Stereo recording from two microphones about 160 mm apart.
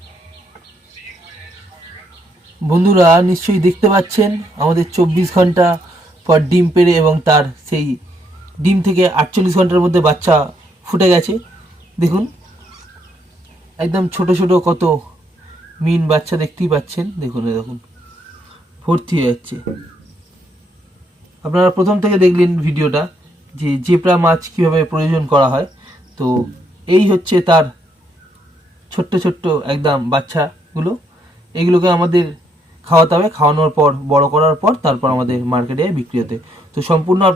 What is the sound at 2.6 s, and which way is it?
Speech, 20° right (ahead or behind).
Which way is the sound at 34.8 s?
30° right (ahead or behind).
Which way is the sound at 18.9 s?
30° right (ahead or behind).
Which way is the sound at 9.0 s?
15° right (ahead or behind).